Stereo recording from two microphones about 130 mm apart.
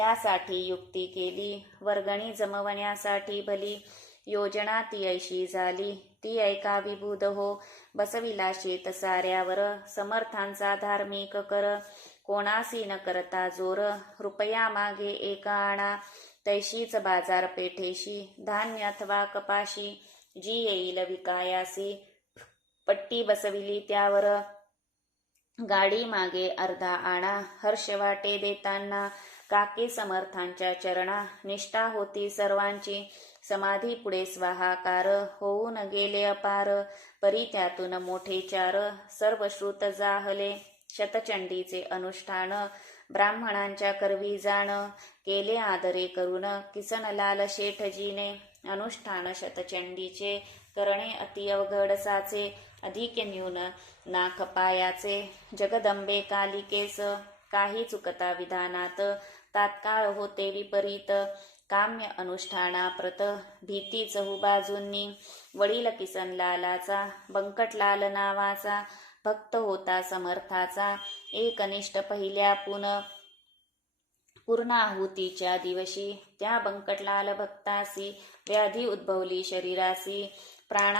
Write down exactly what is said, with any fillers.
यासाठी युक्ती केली, वर्गणी जमवण्यासाठी भली योजना ती ऐशी झाली, ती ऐकावी बुध हो. बसविला शेत साऱ्यावर, समर्थांचा धार्मिक कर, कोणासी न करता जोर, रुपया मागे एक आणा, तैशीच बाजार पेठेशी, धान्य अथवा कपाशी, जी येईल विकायासी. पट्टी बसविली त्यावर, गाडी मागे अर्धा आणा, हर्ष वाटे देताना, काके समर्थांच्या चरणा, निष्ठा होती सर्वांची, समाधी पुढे स्वाहाकार, होऊन गेले अपार, परी त्यातून मोठे चार, सर्व श्रुत जाहले, शतचंडीचे अनुष्ठान, ब्राह्मणांच्या करवी जाण, केले आदरे करून, किसनलाल शेठजीने, अनुष्ठान शतचंडीचे, करणे अति अवघड साचे, अधिक न्यून नाक पायाचे, जगदंबे कालिकेस, काही चुकता विधानात, तात्काळ होते विपरीत, काम्य अनुष्ठानाप्रत, भीती चहू बाजूंनी, वडील किसनलालाचा, बंकटलाल नावाचा, भक्त होता समर्थाचा, एकनिष्ठ पहिल्यापून, पूर्णाहुतीच्या दिवशी, त्या बंकटलाल भक्तासी, व्याधी उद्भवली शरीरासी, प्राणा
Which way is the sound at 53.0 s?
50° left (ahead or behind).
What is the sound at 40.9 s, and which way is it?
A woman's voice, 20° left (ahead or behind).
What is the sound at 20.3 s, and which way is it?
A woman's voice, 30° left (ahead or behind).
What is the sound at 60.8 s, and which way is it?
A woman's voice, 30° left (ahead or behind).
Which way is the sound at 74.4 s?
30° left (ahead or behind).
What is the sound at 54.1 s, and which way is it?
A woman's voice, 40° left (ahead or behind).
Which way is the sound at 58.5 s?
30° left (ahead or behind).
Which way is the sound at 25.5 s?
25° left (ahead or behind).